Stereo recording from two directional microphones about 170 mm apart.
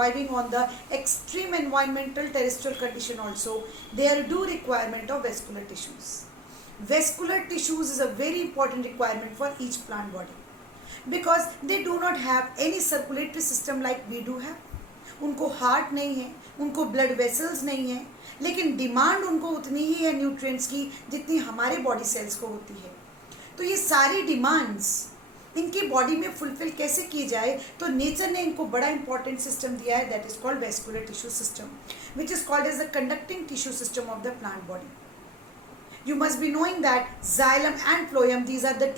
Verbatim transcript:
surviving on the extreme environmental terrestrial condition also, there do requirement of vascular tissues. Vascular tissues is a very important requirement for each plant body because they do not have any circulatory system like we do have. उनको heart नहीं है, उनको blood vessels नहीं है, लेकिन demand उनको उतनी ही है न्यूट्रिएंट्स की जितनी हमारे बॉडी सेल्स को होती है. तो ये सारी डिमांड्स इनकी बॉडी में फुलफिल कैसे की जाए, तो नेचर ने इनको बड़ा इंपॉर्टेंट सिस्टम दिया है, that is called vascular tissue system, which is called as the conducting tissue system of the plant body. You must be knowing that xylem and phloem, these are the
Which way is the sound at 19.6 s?
20° right (ahead or behind).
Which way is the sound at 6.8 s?
20° right (ahead or behind).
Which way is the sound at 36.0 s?
20° right (ahead or behind).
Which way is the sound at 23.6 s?
20° right (ahead or behind).